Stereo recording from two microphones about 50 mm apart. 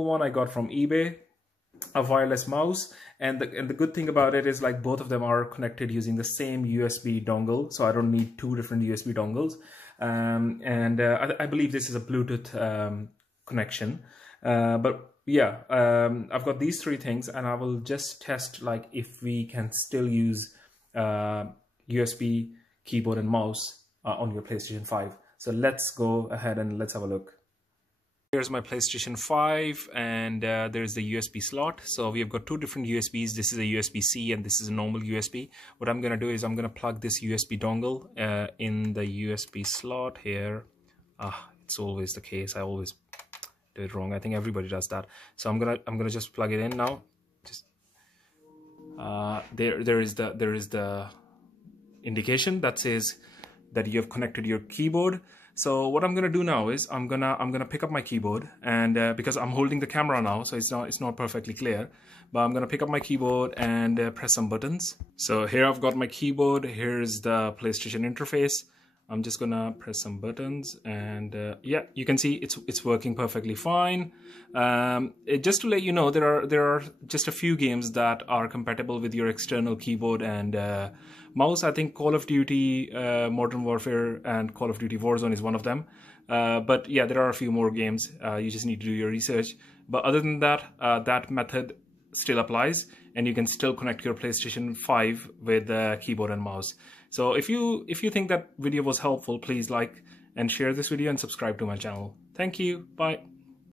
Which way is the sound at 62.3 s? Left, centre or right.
Centre.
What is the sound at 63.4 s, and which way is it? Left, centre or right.
Speech, centre.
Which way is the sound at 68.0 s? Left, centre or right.
Centre.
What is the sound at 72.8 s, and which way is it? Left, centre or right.
Speech, centre.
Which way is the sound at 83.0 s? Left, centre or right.
Centre.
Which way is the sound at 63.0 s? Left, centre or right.
Left.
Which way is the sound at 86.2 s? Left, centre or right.
Centre.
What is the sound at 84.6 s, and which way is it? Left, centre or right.
Speech, left.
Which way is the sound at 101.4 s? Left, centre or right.
Centre.